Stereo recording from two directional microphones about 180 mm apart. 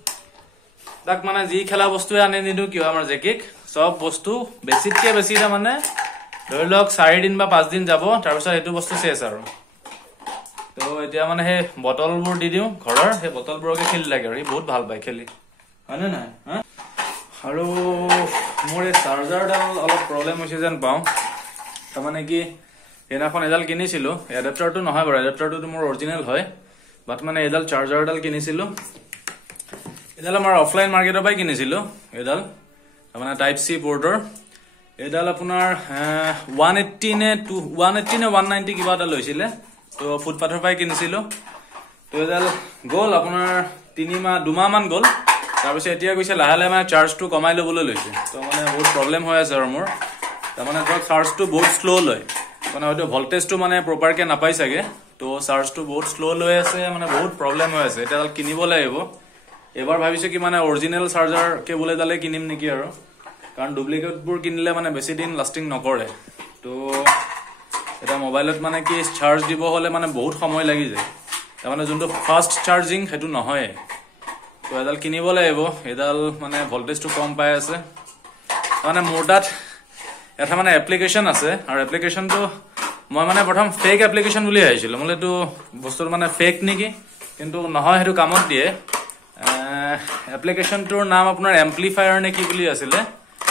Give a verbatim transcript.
তাক মানে যি খেলা বস্তু আনি নিদু কিয় আমাৰ জেকিক সব বস্তু বেছিতকে বেছি তা মানে ধৰি লওক চাৰি দিন বা পাঁচ দিন যাব তাৰ পিছত এটো বস্তু শেষ আৰু তো এতিয়া মানে হে বটলবোৰ দি দিও ঘৰৰ হে বটলবোৰকে খেলি লাগে আৰু হি বহুত ভাল পায় খেলি হয়নে নাই হা আৰু মোৰ এই চাৰ্জাৰডাল অলপ প্ৰবলেম হৈছে যেন পাও তাৰ মানে কি এনাখন এডাল কিনিছিলো এডাপ্টাৰটো নহয় বাৰু এডাপ্টাৰটো মোৰ অৰিজিনাল হয় বাট মানে এডাল চাৰ্জাৰডাল কিনিছিলো এডাল আমাৰ অফলাইন মাৰ্কেটৰ পৰাই কিনিছিলো এডাল মানে টাইপ সি পোৰ্টৰ এডাল আপোনাৰ one eighty নে one eighty নে one ninety কিবা এটা লৈছিলে তো ফুটপাথৰ পৰাই কিনিছিলো তো এডাল গল আপোনাৰ তিনি মাহ দুমাহ মান গল তাৰ পিছত এতিয়া কৈছে লাহে লাহে মানে চাৰ্জটো কমাই লবলৈ লৈছে তো মানে বহুত প্ৰবলেম হৈ আছে আৰু মোৰ তাৰ মানে ধৰক চাৰ্জটো বহুত স্লো লয় মানে হয়তো ভল্টেজটো মানে প্ৰপাৰকে নাপাই চাগে তো চাৰ্জটো বহুত স্লো লৈ আছে মানে বহুত প্ৰবলেম হৈ আছে এটা কিনিব লাগিব এবাৰ ভাবিছো কি মানে অৰিজিনাল চাৰ্জাৰ কেবল এডালে কিনিম নেকি আৰু কাৰণ ডুপ্লিকেট বোৰ কিনিলে মানে বেছি দিন লাষ্টিং নকৰে তো এটা মোবাইলত মানে কি চাৰ্জ দিব হলে মানে বহুত সময় লাগি যায় তাৰ মানে যোনটো ফাষ্ট চাৰ্জিং হেতু নহয় তো এডাল কিনিব লাগিব এডাল মানে ভল্টেজটো কম পাই আছে মানে মোৰ তাত এটা মানে এপ্লিকেশন আছে আৰু এপ্লিকেশনটো মই মানে প্ৰথম ফেক এপ্লিকেশন বুলি আহিছিল মই এটো বস্তুৰ মানে ফেক নেকি কিন্তু নহয় হেতু কামত দিয়ে এপ্লিকেশনটোৰ নাম আপোনাৰ এম্প্লিফায়াৰ নে কি বুলি আছিল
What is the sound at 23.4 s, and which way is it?
A man's voice, 5° left (ahead or behind).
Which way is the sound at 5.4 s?
10° left (ahead or behind).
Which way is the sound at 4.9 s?
15° right (ahead or behind).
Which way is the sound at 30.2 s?
Centre (ahead or behind).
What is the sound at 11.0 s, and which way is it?
Speech, centre (ahead or behind).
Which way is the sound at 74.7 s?
5° left (ahead or behind).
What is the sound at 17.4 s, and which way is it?
Speech, 10° left (ahead or behind).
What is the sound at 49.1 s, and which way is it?
A man's voice, 5° right (ahead or behind).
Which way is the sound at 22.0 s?
Centre (ahead or behind).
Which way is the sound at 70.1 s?
5° right (ahead or behind).